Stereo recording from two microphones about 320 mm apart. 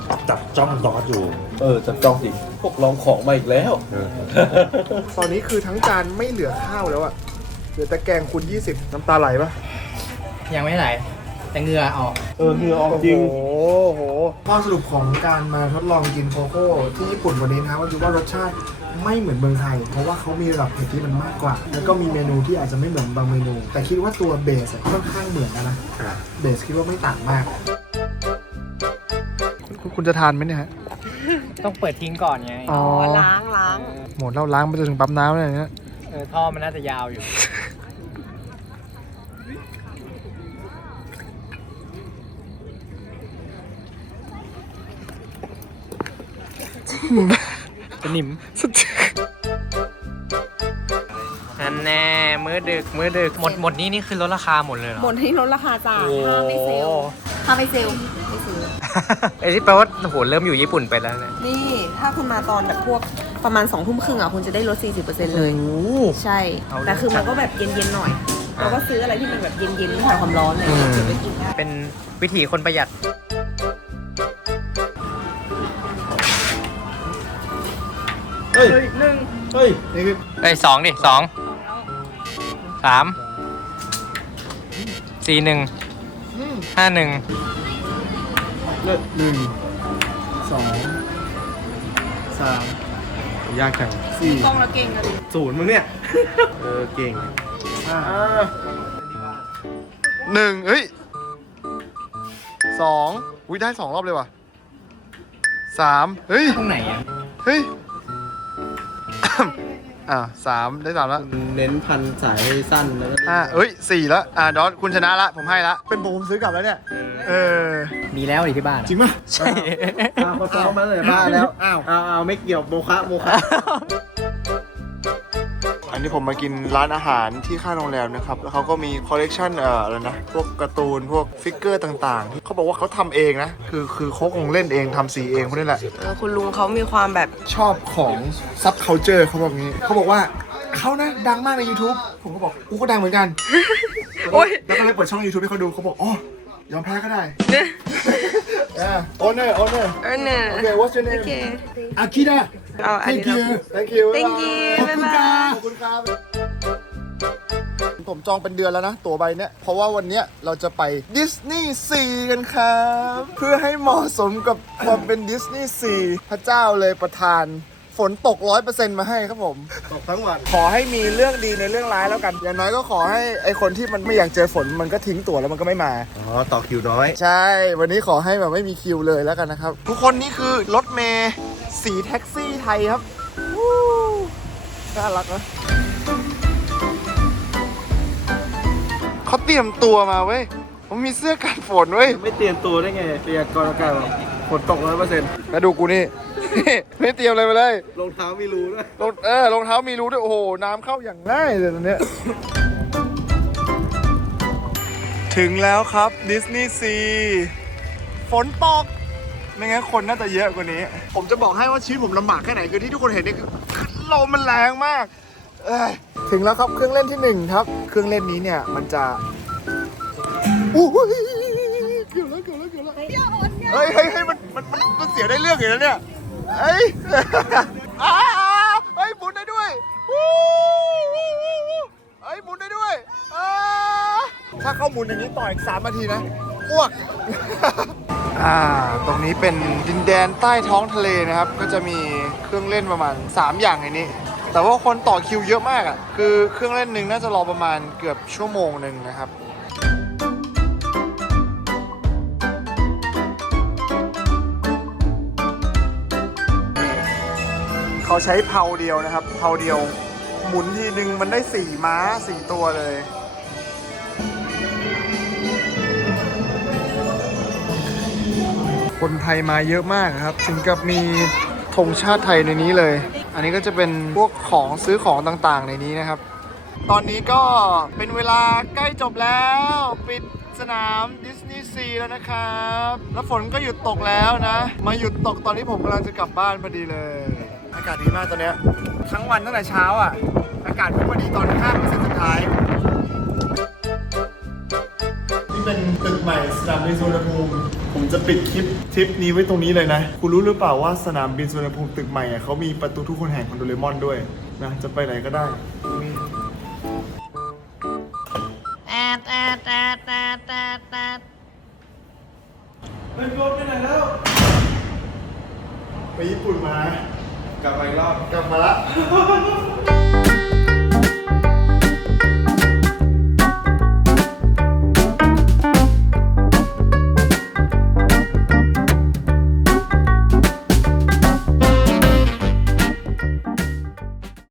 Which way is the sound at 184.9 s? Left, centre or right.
Centre.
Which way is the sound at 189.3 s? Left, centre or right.
Centre.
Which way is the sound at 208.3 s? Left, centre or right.
Centre.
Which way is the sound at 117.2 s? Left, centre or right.
Centre.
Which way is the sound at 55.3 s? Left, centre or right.
Left.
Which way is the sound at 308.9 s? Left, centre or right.
Centre.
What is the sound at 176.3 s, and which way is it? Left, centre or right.
Speech, centre.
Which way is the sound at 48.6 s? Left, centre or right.
Centre.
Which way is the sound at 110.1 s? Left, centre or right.
Centre.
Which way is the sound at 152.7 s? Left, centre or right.
Centre.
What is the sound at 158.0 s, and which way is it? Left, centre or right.
Speech, centre.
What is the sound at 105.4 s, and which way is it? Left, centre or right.
Speech, centre.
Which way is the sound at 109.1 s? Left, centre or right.
Centre.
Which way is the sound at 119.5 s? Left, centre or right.
Centre.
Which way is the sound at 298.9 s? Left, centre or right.
Centre.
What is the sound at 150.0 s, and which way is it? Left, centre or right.
Speech, centre.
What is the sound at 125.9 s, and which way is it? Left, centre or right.
Speech, centre.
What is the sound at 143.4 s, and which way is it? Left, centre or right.
Ding, centre.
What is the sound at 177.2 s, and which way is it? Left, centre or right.
Speech, centre.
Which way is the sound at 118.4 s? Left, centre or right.
Centre.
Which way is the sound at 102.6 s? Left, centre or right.
Centre.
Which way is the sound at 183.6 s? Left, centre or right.
Centre.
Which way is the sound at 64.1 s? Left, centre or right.
Centre.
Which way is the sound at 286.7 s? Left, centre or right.
Centre.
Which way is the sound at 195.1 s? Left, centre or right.
Centre.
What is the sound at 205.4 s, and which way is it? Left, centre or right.
Speech, centre.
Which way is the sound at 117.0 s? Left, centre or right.
Right.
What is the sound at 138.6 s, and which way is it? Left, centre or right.
Speech, centre.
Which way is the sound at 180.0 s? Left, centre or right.
Centre.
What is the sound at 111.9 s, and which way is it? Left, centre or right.
Speech, right.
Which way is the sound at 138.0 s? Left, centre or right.
Centre.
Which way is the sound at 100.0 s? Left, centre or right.
Centre.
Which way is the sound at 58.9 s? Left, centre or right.
Centre.